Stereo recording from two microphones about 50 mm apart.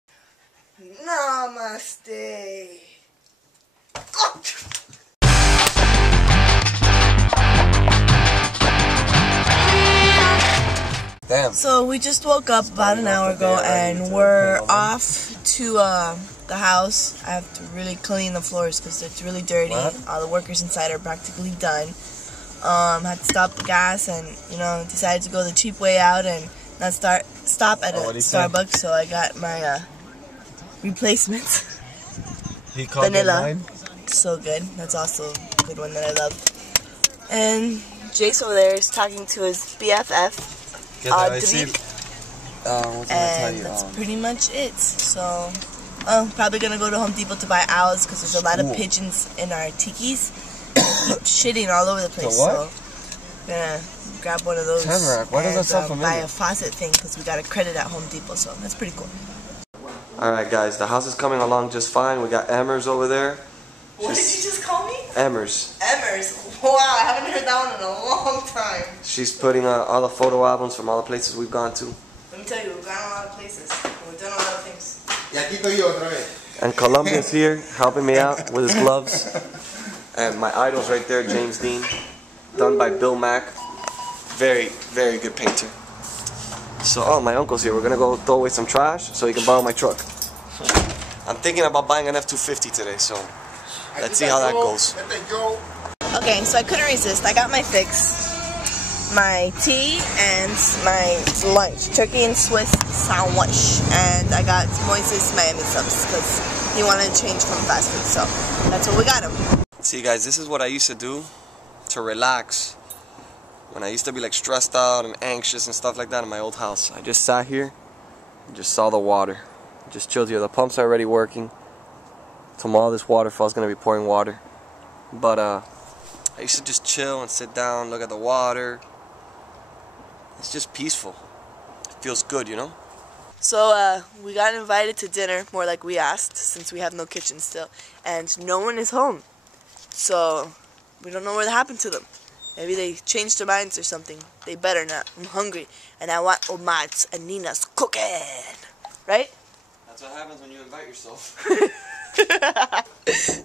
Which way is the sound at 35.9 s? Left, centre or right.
Centre.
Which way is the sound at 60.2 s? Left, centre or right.
Centre.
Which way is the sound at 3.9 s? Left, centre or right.
Centre.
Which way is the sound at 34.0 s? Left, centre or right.
Centre.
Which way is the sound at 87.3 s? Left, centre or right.
Centre.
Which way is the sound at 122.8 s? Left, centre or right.
Right.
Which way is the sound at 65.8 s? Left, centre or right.
Centre.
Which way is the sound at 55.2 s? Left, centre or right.
Left.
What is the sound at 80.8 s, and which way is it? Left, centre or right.
Speech, centre.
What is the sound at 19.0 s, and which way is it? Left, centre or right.
Speech, centre.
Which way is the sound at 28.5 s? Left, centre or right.
Centre.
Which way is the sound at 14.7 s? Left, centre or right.
Centre.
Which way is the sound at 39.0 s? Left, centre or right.
Right.